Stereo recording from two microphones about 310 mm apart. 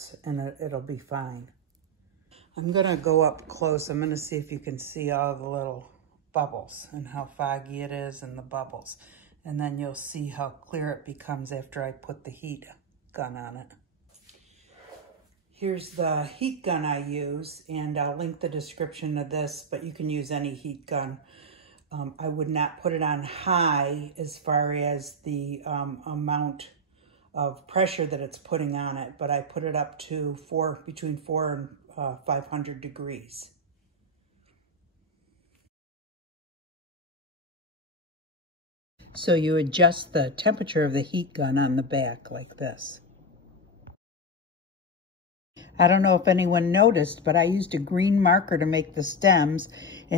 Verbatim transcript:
and it, it'll be fine. I'm gonna go up close. I'm gonna see if you can see all the little bubbles and how foggy it is and the bubbles. And then you'll see how clear it becomes after I put the heat gun on it. Here's the heat gun I use, and I'll link the description of this, but you can use any heat gun. Um, I would not put it on high as far as the um, amount of pressure that it's putting on it, but I put it up to four, between four and uh, five hundred degrees. So you adjust the temperature of the heat gun on the back like this. I don't know if anyone noticed, but I used a green marker to make the stems, and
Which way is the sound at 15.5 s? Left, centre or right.
Centre.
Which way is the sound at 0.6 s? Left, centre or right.
Centre.